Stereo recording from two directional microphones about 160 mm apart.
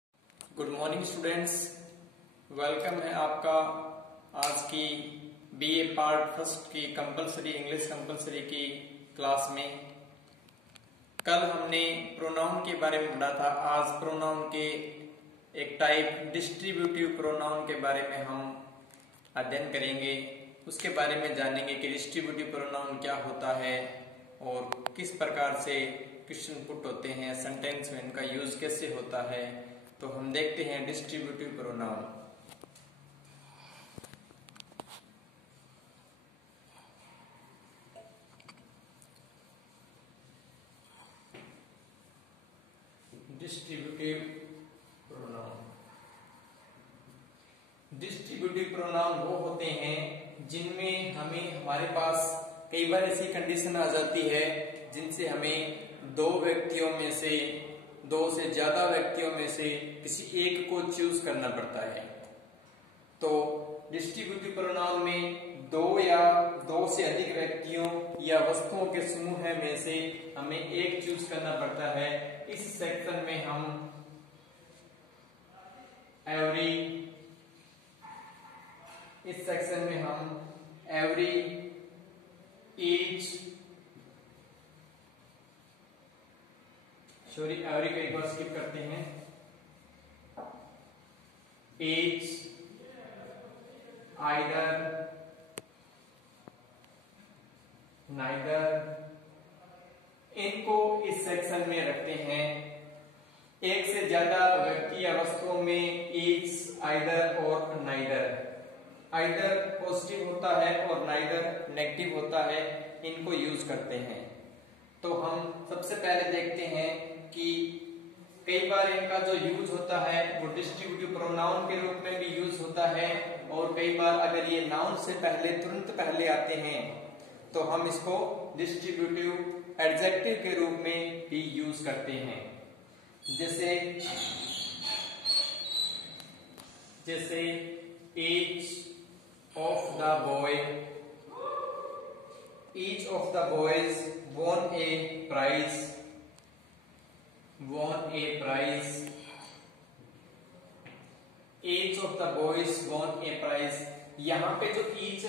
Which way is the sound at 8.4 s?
5° right (ahead or behind).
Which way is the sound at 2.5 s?
5° right (ahead or behind).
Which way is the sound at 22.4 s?
Centre (ahead or behind).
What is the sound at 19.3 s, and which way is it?
A man's voice, 10° right (ahead or behind).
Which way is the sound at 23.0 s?
Centre (ahead or behind).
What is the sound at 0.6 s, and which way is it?
A man's voice, 10° right (ahead or behind).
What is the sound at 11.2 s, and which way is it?
A man's voice, 5° right (ahead or behind).